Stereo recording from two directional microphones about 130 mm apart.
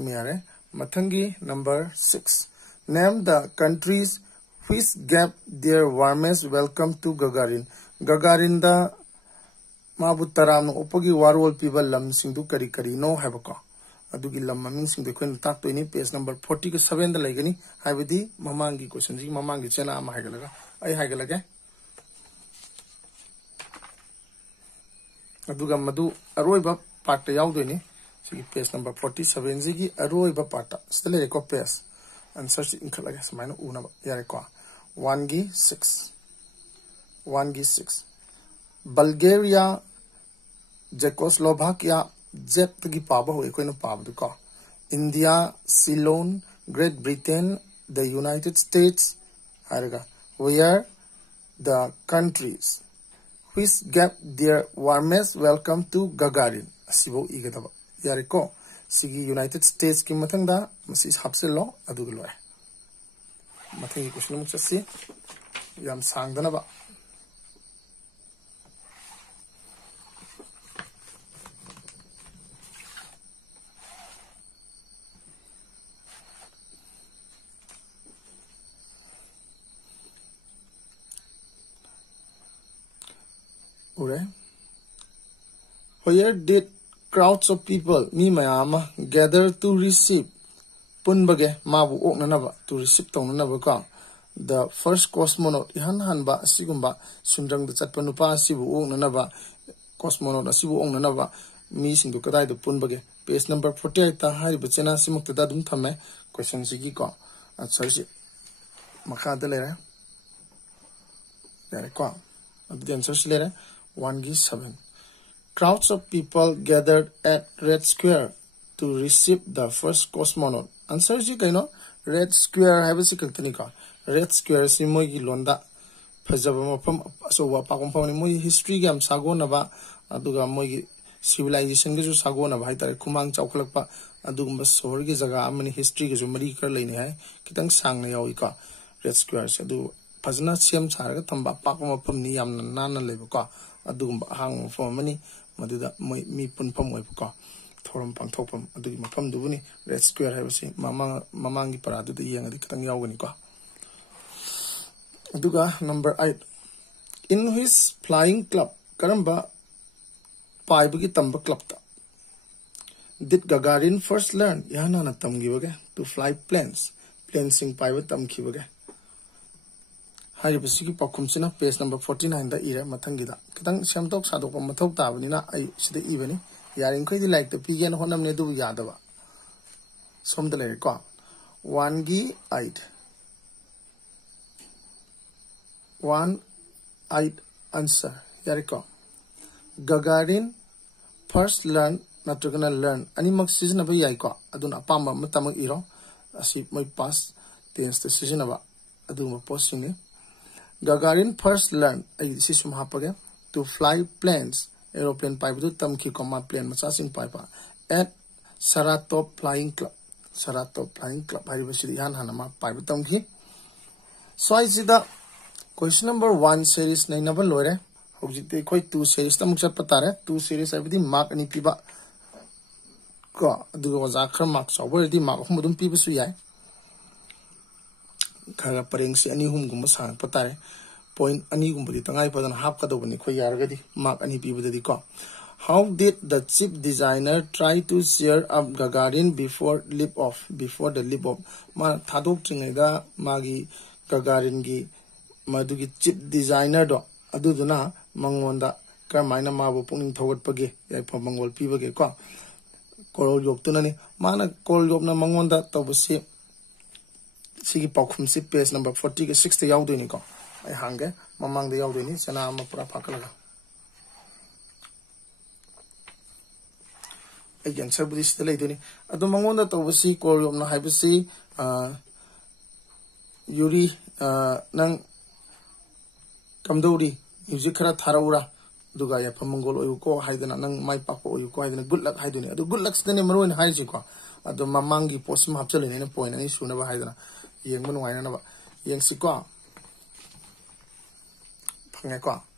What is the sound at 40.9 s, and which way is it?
Speech, 25° left (ahead or behind).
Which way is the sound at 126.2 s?
70° left (ahead or behind).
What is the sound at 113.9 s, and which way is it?
Speech, 35° left (ahead or behind).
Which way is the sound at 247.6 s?
75° left (ahead or behind).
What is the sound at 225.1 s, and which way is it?
Speech, 40° left (ahead or behind).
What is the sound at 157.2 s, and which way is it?
Speech, 60° left (ahead or behind).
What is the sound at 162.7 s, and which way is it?
Speech, 70° left (ahead or behind).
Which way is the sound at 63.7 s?
15° left (ahead or behind).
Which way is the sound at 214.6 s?
25° left (ahead or behind).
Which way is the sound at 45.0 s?
25° left (ahead or behind).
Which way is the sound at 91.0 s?
50° left (ahead or behind).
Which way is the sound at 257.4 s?
90° left.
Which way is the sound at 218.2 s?
15° left (ahead or behind).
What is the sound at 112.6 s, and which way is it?
Speech, 50° left (ahead or behind).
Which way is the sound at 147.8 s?
80° left.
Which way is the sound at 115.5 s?
55° left (ahead or behind).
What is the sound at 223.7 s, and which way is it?
Speech, 45° left (ahead or behind).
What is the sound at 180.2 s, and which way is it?
Speech, 30° left (ahead or behind).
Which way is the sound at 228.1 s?
55° left (ahead or behind).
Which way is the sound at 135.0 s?
55° left (ahead or behind).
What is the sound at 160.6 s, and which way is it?
Speech, 55° left (ahead or behind).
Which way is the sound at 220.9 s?
30° left (ahead or behind).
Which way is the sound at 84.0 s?
40° left (ahead or behind).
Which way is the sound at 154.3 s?
50° left (ahead or behind).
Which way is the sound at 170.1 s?
50° left (ahead or behind).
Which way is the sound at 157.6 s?
65° left (ahead or behind).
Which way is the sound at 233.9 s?
60° left (ahead or behind).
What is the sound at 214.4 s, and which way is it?
Speech, 40° left (ahead or behind).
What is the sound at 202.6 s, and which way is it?
Speech, 35° left (ahead or behind).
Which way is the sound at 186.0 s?
35° left (ahead or behind).